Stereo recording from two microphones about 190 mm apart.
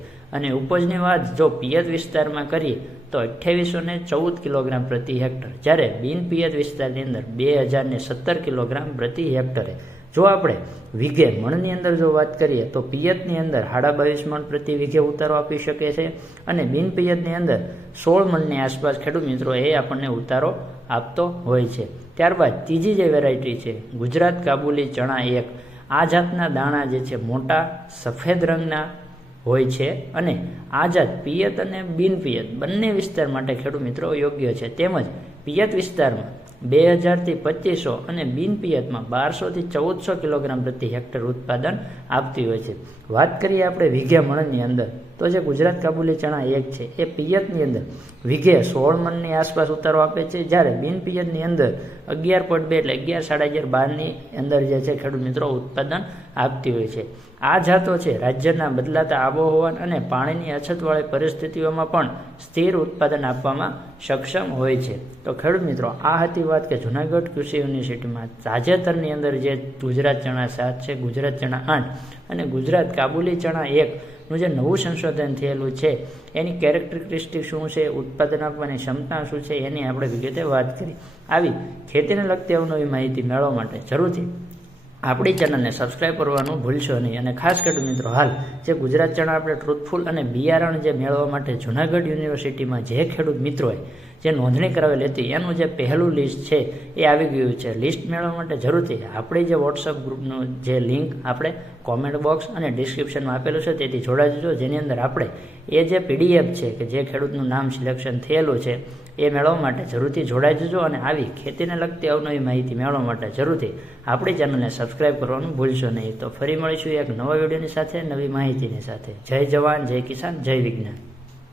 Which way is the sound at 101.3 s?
5° right (ahead or behind).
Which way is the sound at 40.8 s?
5° right (ahead or behind).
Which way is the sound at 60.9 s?
5° right (ahead or behind).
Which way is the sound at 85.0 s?
5° right (ahead or behind).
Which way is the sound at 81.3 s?
5° right (ahead or behind).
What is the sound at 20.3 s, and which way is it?
A man's voice, 5° right (ahead or behind).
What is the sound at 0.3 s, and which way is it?
A man's voice, 5° right (ahead or behind).